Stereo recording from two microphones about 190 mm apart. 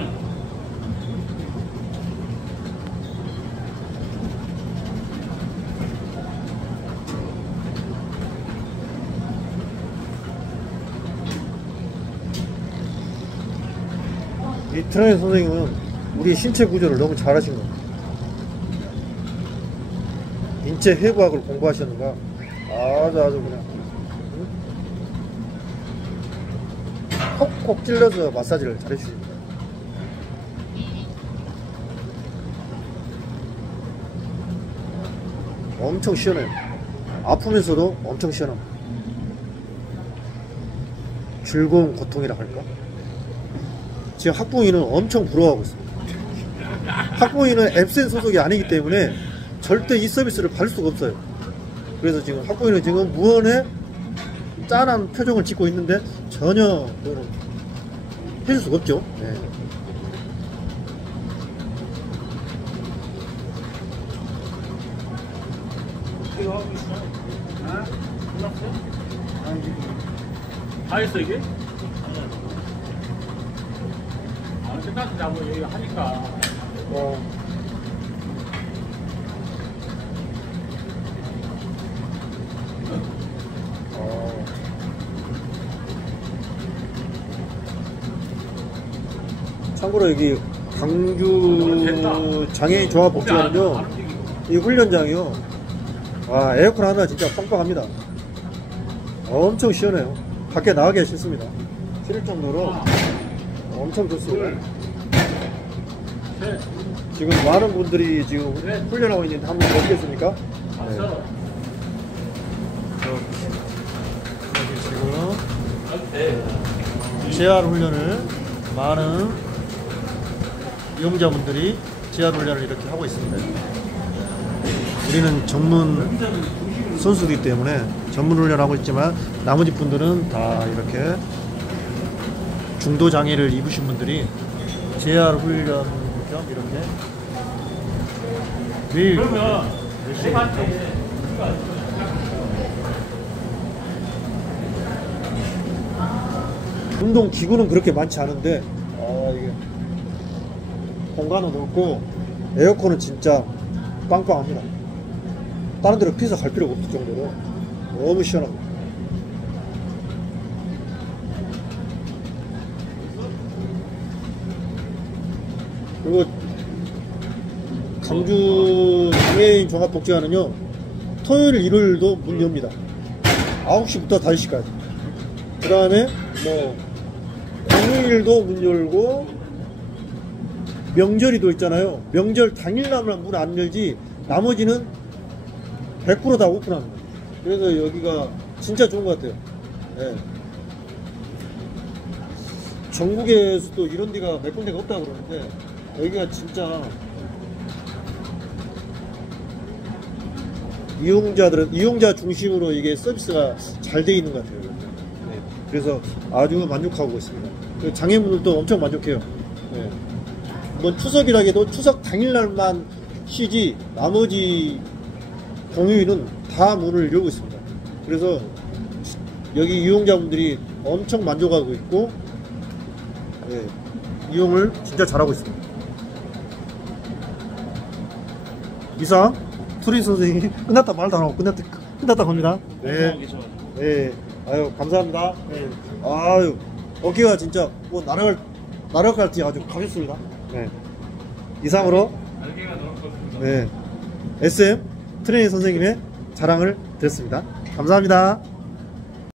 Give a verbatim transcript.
이 트라이 선생님은 우리 신체 구조를 너무 잘하신 거야. 인체 해부학을 공부하셨는가? 아주 아주 그냥 응? 콕콕 찔러서 마사지를 잘 해주십니다. 엄청 시원해요. 아프면서도 엄청 시원합니다. 즐거운 고통이라 할까? 지금 학부모님은 엄청 부러워하고 있습니다. 학부모님은 앱센 소속이 아니기 때문에 절대 이 서비스를 받을 수가 없어요. 그래서 지금 학부모님은 지금 무언에 짠한 표정을 짓고 있는데 전혀 그거는 해줄 수가 없죠. 네. 이거 하고 있어? 아? 끝났어? 아니, 다 했어 이게? 아, 끝났는데 뭐 여기 하니까. 어. 어. 참고로 여기 강주 장애인 종합복지관은요, 이 훈련장이요, 와, 에어컨 하나 진짜 빵빵합니다. 엄청 시원해요. 밖에 나가기가 싫습니다. 싫을 정도로 엄청 좋습니다. 지금 많은 분들이 지금 훈련하고 있는데 한번 보시겠습니까? 네. 지금 재활 훈련을 많은 이용자분들이 재활 훈련을 이렇게 하고 있습니다. 우리는 전문 선수이기 때문에 전문 훈련하고 있지만 나머지 분들은 다 이렇게 중도 장애를 입으신 분들이 재활 훈련 겸 이렇게 매일 열심히 운동 기구는 그렇게 많지 않은데 아 이게 공간은 넓고 에어컨은 진짜 빵빵합니다. 다른 데로 피서 갈 필요가 없을 정도로 너무 시원합니다. 그리고 강주 장애인 종합복지관은요 토요일 일요일도 문 엽니다. 아홉 시부터 다섯 시까지. 그 다음에 뭐 공휴일도 문 열고 명절이도 있잖아요. 명절 당일날만 문 안 열지 나머지는 백 퍼센트 다 오픈합니다. 그래서 여기가 진짜 좋은 것 같아요. 네. 전국에서도 이런 데가 몇 군데가 없다고 그러는데 여기가 진짜 이용자들은 이용자 중심으로 이게 서비스가 잘 돼 있는 것 같아요. 네. 그래서 아주 만족하고 있습니다. 장애인분들도 엄청 만족해요. 네. 뭐 추석이라기도 추석 당일날만 쉬지 나머지 공휴일은 다 문을 열고 있습니다. 그래서 여기 이용자분들이 엄청 만족하고 있고 네, 이용을 진짜 잘하고 있습니다. 이상 투리 선생님 끝났다 말도 안 하고 끝났다 끝났다 갑니다. 네, 네, 아유 감사합니다. 네. 아유 어깨가 진짜 뭐 날아갈 날아갈 때 아주 가볍습니다. 네, 이상으로 네 에스엠 트레이닝 선생님의 자랑을 드렸습니다. 감사합니다.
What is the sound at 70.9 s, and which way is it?
Speech, 5° left (ahead or behind).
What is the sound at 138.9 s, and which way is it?
Speech, 10° right (ahead or behind).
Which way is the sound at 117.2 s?
Centre (ahead or behind).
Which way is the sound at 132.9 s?
5° right (ahead or behind).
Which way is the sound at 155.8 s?
20° left (ahead or behind).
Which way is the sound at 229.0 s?
15° left (ahead or behind).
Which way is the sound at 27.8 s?
15° left (ahead or behind).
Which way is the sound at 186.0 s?
15° left (ahead or behind).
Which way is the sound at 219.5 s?
20° left (ahead or behind).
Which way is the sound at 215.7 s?
20° left (ahead or behind).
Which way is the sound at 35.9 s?
15° left (ahead or behind).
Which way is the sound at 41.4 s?
15° left (ahead or behind).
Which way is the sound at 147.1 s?
15° left (ahead or behind).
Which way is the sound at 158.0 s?
15° left (ahead or behind).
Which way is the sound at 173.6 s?
20° left (ahead or behind).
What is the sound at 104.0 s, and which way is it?
Speech, 10° left (ahead or behind).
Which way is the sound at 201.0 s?
15° left (ahead or behind).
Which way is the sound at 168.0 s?
20° left (ahead or behind).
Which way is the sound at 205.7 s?
15° left (ahead or behind).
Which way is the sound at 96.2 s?
10° left (ahead or behind).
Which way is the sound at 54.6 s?
20° left (ahead or behind).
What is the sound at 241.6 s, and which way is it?
Speech, 15° left (ahead or behind).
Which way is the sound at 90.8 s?
15° left (ahead or behind).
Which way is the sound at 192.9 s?
15° left (ahead or behind).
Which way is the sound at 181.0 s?
10° left (ahead or behind).